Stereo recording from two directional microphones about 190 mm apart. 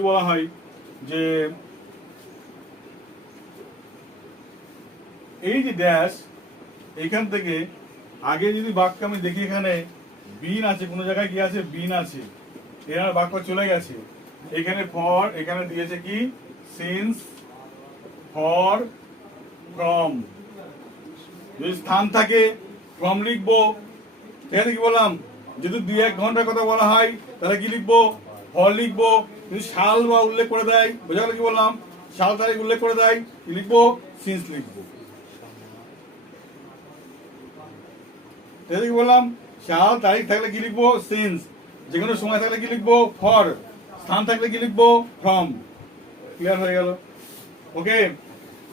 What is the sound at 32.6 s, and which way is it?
A man's voice, 30° left (ahead or behind).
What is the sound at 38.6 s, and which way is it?
A man's voice, 30° left (ahead or behind).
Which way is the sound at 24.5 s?
25° left (ahead or behind).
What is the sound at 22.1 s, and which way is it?
A man's voice, 25° left (ahead or behind).